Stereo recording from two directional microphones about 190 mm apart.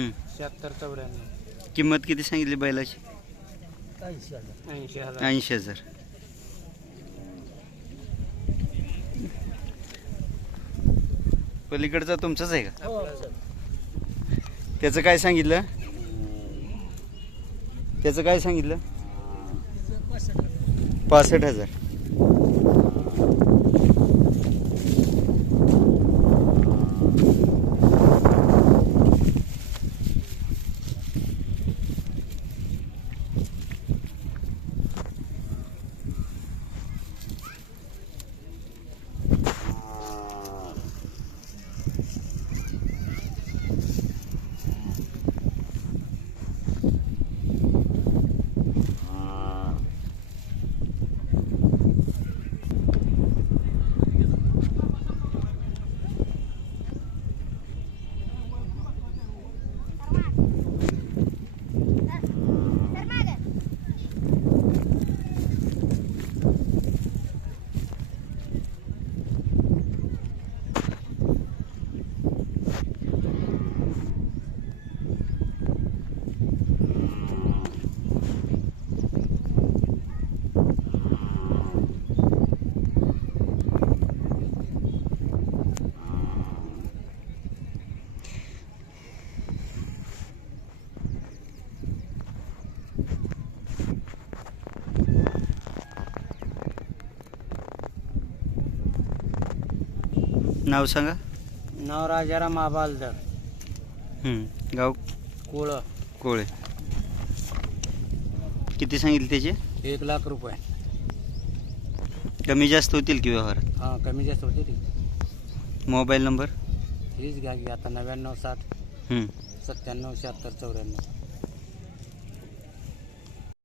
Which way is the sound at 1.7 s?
5° left (ahead or behind).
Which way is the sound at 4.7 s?
30° right (ahead or behind).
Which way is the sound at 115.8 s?
Centre (ahead or behind).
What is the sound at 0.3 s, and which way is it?
Speech, 30° right (ahead or behind).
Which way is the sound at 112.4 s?
Centre (ahead or behind).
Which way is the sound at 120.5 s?
15° right (ahead or behind).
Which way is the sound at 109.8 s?
20° right (ahead or behind).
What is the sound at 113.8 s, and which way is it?
Speech, 15° right (ahead or behind).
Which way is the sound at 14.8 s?
10° right (ahead or behind).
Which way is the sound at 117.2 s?
15° right (ahead or behind).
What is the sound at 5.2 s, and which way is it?
Speech, 5° left (ahead or behind).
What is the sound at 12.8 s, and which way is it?
Speech, 25° right (ahead or behind).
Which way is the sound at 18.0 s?
25° right (ahead or behind).